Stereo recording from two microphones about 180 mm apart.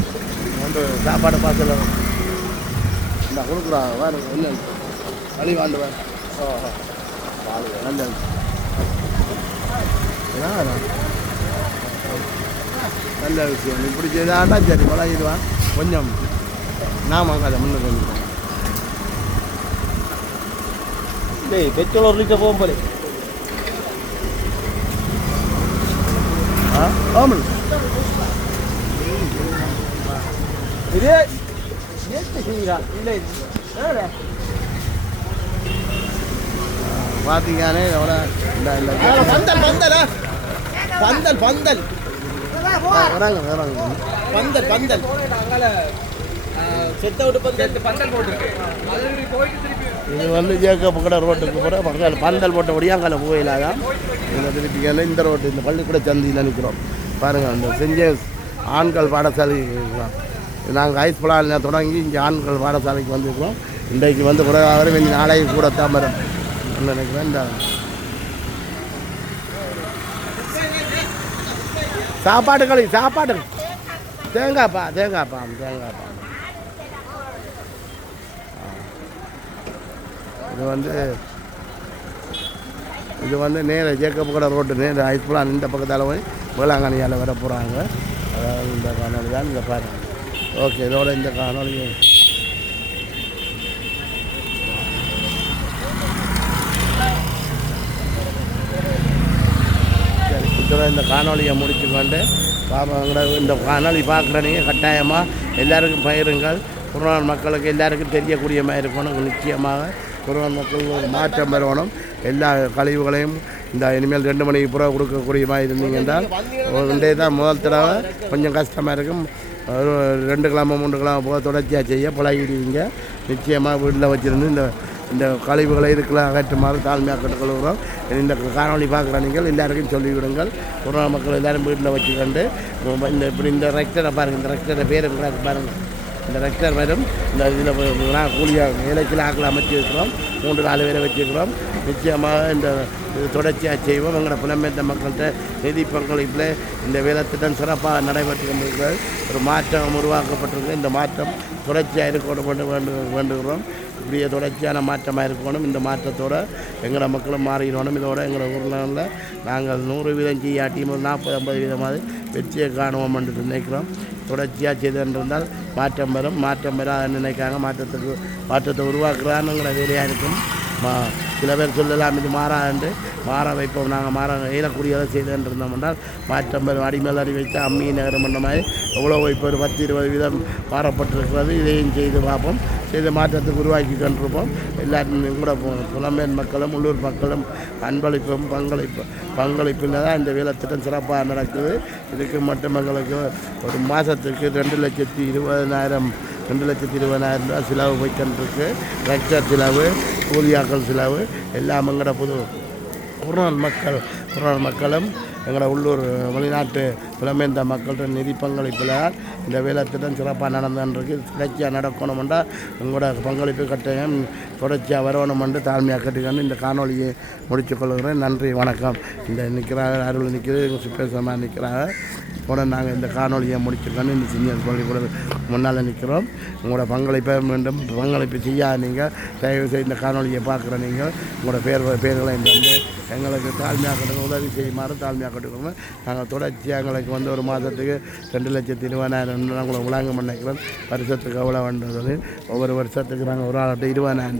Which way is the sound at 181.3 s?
Centre (ahead or behind).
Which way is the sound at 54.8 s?
20° right (ahead or behind).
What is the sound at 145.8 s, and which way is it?
Speech, 5° right (ahead or behind).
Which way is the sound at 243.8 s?
5° right (ahead or behind).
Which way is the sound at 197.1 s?
5° right (ahead or behind).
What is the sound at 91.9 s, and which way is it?
Fire alarm, 65° left (ahead or behind).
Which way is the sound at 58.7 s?
10° right (ahead or behind).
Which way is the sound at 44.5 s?
60° right (ahead or behind).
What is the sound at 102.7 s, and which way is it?
Speech, 15° right (ahead or behind).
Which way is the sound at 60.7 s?
10° right (ahead or behind).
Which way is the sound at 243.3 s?
15° left (ahead or behind).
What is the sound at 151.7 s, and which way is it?
Speech, 5° right (ahead or behind).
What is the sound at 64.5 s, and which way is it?
Speech, 20° right (ahead or behind).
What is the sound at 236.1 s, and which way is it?
Speech, 5° right (ahead or behind).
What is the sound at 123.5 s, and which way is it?
A man's voice, 5° left (ahead or behind).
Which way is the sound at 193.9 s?
5° right (ahead or behind).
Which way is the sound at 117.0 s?
5° right (ahead or behind).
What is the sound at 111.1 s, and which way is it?
A man's voice, 20° right (ahead or behind).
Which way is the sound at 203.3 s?
Centre (ahead or behind).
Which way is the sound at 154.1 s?
5° right (ahead or behind).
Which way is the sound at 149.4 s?
5° right (ahead or behind).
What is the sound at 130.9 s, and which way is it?
A man's voice, centre (ahead or behind).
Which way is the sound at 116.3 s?
55° right (ahead or behind).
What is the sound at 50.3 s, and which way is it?
A man's voice, centre (ahead or behind).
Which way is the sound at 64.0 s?
40° right (ahead or behind).